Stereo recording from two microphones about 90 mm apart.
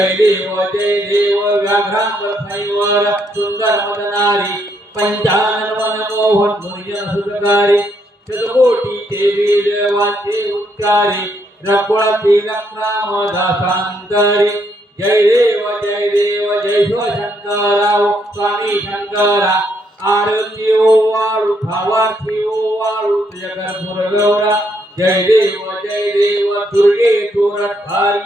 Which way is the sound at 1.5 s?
30° right (ahead or behind).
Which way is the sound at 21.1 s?
30° right (ahead or behind).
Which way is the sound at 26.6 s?
30° right (ahead or behind).